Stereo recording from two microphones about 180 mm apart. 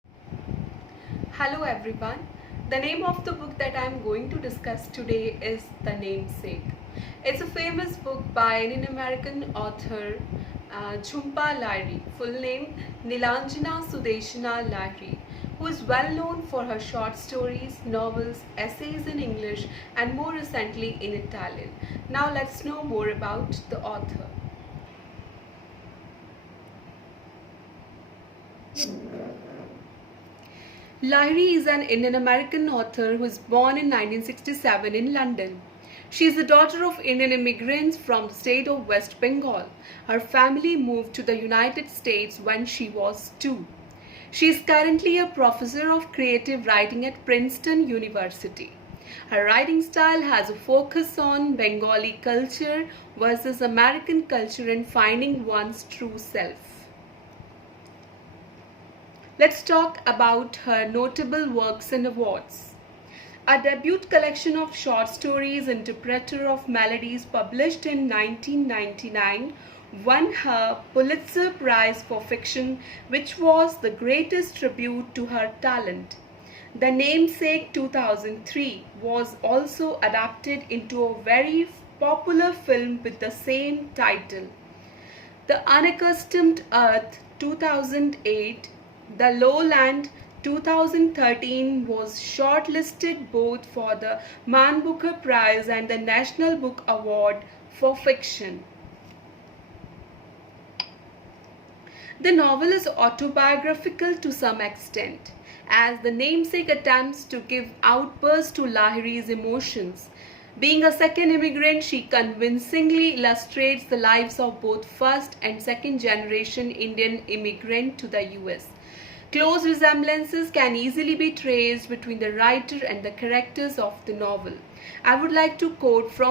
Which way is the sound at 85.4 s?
55° right (ahead or behind).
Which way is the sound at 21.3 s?
Centre (ahead or behind).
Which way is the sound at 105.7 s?
55° right (ahead or behind).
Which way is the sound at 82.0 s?
60° right (ahead or behind).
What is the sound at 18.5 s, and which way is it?
A woman's voice, centre (ahead or behind).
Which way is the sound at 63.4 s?
50° right (ahead or behind).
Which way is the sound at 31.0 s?
60° right (ahead or behind).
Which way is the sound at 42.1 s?
60° right (ahead or behind).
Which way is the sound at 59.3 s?
55° right (ahead or behind).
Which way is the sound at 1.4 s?
Centre (ahead or behind).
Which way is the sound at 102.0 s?
55° right (ahead or behind).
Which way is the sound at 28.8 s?
5° right (ahead or behind).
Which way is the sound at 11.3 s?
Centre (ahead or behind).